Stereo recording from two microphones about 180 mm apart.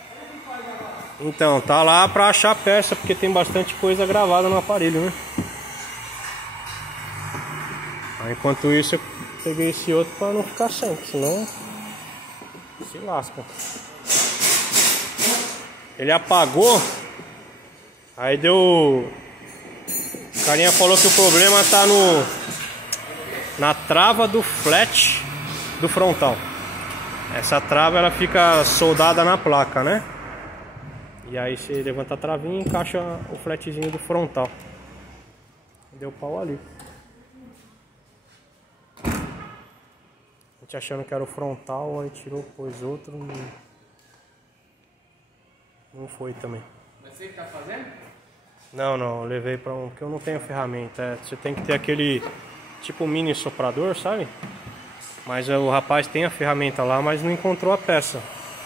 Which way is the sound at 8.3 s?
20° left (ahead or behind).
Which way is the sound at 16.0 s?
15° left (ahead or behind).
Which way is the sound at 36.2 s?
10° left (ahead or behind).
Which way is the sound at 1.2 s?
20° left (ahead or behind).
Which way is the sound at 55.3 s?
Centre (ahead or behind).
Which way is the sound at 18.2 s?
10° left (ahead or behind).